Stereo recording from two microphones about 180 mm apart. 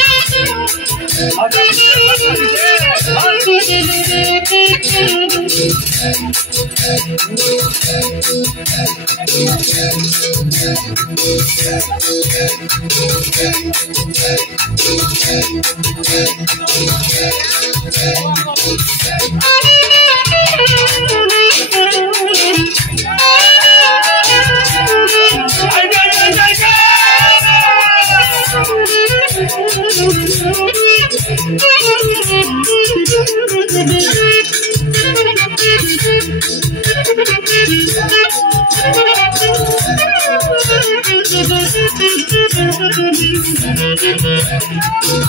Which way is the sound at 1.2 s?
35° left (ahead or behind).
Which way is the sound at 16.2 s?
35° left (ahead or behind).